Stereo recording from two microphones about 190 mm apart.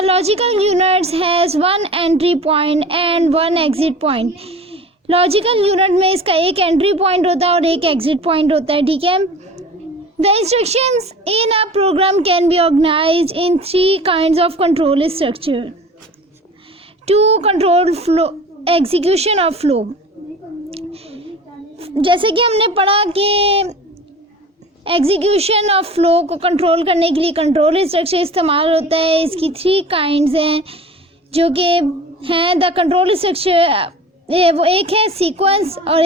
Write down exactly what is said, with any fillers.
Logical units has one entry point and one exit point. Logical unit में इसका एक entry point होता है और एक एग्जिट पॉइंट होता है, ठीक है। The instructions in a programme can be organised in three kinds of control structure to control flow execution of flow. जैसे कि हमने पढ़ा कि एग्जीक्यूशन ऑफ फ्लो को कंट्रोल करने के लिए कंट्रोल स्ट्रक्चर इस्तेमाल होता है। इसकी थ्री काइंड्स हैं जो कि हैं द कंट्रोल स्ट्रक्चर, वो एक है सीक्वेंस और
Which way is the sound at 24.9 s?
30° right (ahead or behind).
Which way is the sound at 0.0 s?
35° right (ahead or behind).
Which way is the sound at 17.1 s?
35° right (ahead or behind).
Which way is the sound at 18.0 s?
30° right (ahead or behind).